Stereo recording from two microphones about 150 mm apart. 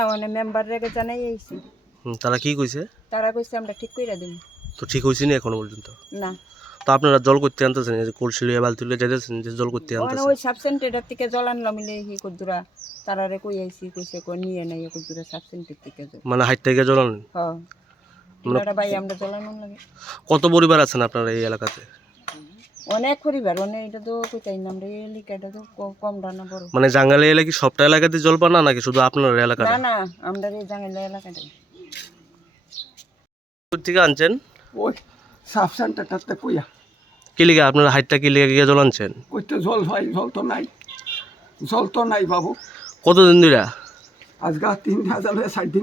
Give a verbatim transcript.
মানে মেম্বাররে জানাই আইছি। তারা কি কইছে? তারা কইছে আমরা ঠিক কইরা দিই। তো ঠিক হইছে না এখনো পর্যন্ত? না। তো আপনারা জল করতে আনতেছেন, যে কলসিলে বালতি লয়ে যাইতেছেন, যে জল করতে আনতেছেন? ওই সাব সেন্টার থেকে জল আনলাম মিলে কি কদুরা তারারে কই আইছি, কইছে কই নিয়ে নাই কদুরা সাব সেন্টার থেকে জল। মানে হাইট থেকে জল আনেন? হ্যাঁ। আমরা ভাই আমরা জল আনলাম লাগে। কত পরিবার আছেন আপনারা এই এলাকাতে? অনেক পরিবার, অনেক। এটা তো কইতাই না আমরা এই এলাকাটা তো কম রানা বড়। মানে জাঙ্গালে এলাকা সবটা এলাকাতে জল পান না নাকি শুধু আপনার এলাকাতে? না না, আমরা এই জাঙ্গালে এলাকাটাই। কোথা থেকে আনছেন? ওই সাব সেন্টারটাতে কইয়া। কি লিগা আপনারা হাইটটা কি লিগা গিয়ে জল আনছেন? কই তো জল ভাই, জল তো নাই, জল তো নাই বাবু। কতদিন ধরে? আজকে তিন হাজার ষাট দিন।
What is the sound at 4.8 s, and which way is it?
Speech, 5° left (ahead or behind).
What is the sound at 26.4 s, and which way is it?
Speech, centre (ahead or behind).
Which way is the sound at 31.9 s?
90° left.